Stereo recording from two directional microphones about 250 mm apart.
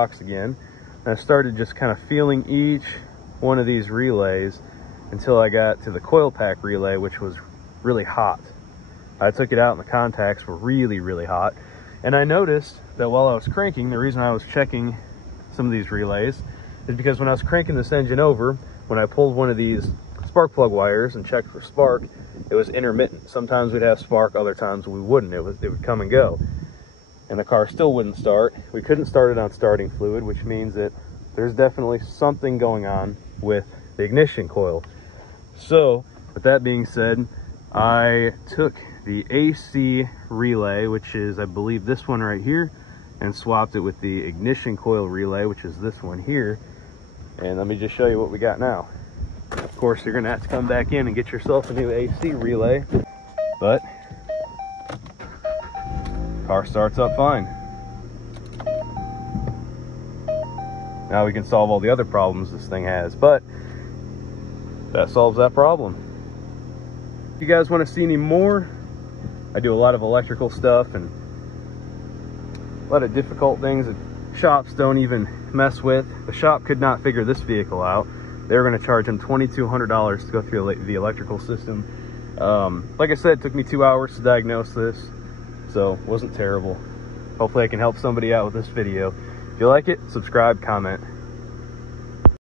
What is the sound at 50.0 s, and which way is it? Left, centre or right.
Speech, centre.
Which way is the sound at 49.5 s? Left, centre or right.
Centre.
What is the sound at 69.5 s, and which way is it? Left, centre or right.
Speech, centre.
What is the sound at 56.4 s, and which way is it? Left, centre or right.
Speech, centre.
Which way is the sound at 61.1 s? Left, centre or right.
Centre.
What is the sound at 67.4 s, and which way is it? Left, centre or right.
Speech, centre.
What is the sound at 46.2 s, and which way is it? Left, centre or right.
Speech, centre.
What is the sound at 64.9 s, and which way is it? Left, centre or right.
Speech, centre.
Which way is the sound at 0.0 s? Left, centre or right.
Centre.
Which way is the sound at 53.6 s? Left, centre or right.
Centre.